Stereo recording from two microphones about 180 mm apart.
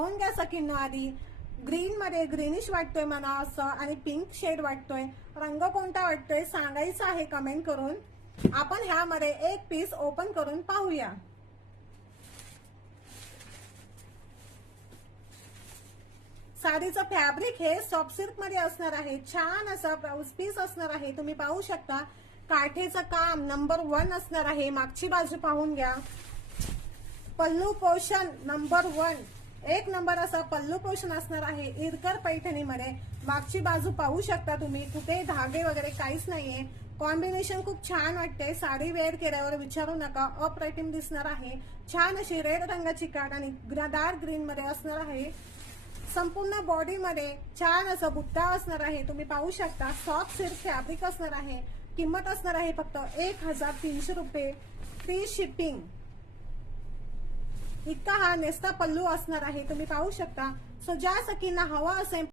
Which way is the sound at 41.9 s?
20° right (ahead or behind).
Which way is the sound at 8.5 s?
20° right (ahead or behind).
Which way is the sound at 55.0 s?
20° right (ahead or behind).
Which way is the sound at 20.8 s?
20° right (ahead or behind).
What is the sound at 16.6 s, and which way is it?
A woman's voice, 20° right (ahead or behind).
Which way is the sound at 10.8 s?
15° right (ahead or behind).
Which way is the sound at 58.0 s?
20° right (ahead or behind).